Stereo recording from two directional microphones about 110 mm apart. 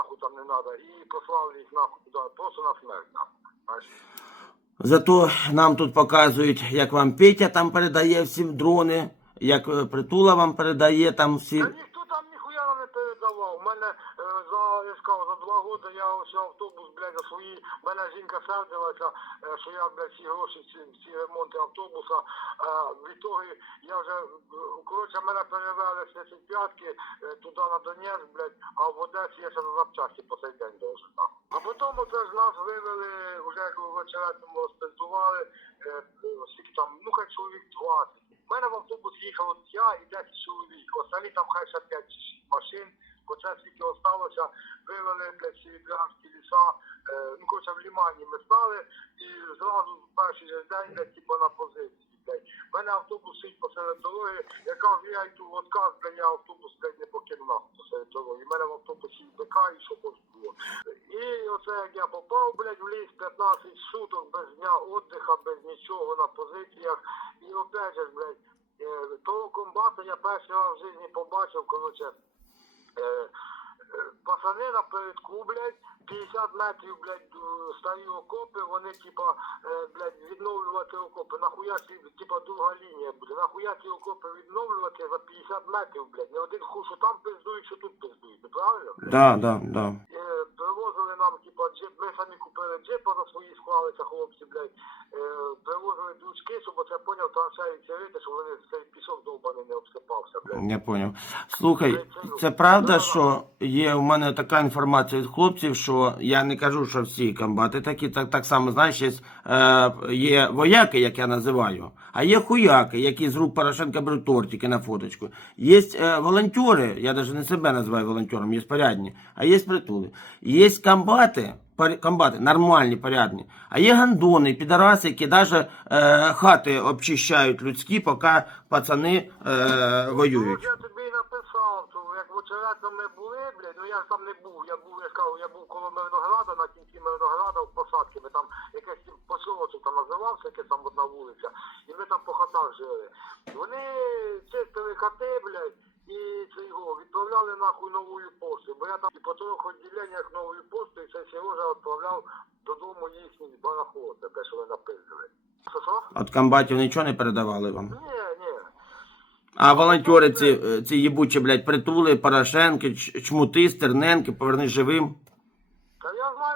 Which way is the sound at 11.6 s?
45° right (ahead or behind).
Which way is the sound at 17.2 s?
45° right (ahead or behind).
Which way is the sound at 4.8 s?
25° left (ahead or behind).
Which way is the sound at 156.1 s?
20° left (ahead or behind).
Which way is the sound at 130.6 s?
45° right (ahead or behind).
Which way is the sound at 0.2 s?
35° right (ahead or behind).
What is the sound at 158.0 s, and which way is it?
Wild animals, 40° right (ahead or behind).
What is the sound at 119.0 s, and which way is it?
Speech, 20° left (ahead or behind).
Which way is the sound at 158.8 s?
50° right (ahead or behind).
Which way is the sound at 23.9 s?
45° right (ahead or behind).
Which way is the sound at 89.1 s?
15° left (ahead or behind).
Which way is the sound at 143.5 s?
45° right (ahead or behind).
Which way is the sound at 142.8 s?
40° right (ahead or behind).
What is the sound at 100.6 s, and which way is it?
Speech, 15° left (ahead or behind).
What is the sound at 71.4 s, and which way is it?
A man's voice, 40° right (ahead or behind).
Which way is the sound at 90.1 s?
45° right (ahead or behind).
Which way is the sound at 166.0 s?
45° right (ahead or behind).